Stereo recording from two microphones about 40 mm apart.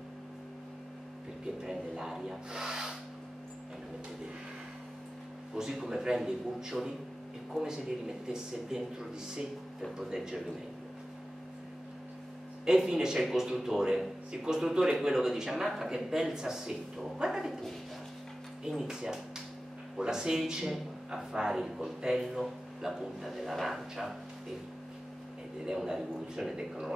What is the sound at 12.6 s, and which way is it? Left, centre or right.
A man's voice, centre.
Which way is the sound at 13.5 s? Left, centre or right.
Centre.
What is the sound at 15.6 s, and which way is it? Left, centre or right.
A man's voice, centre.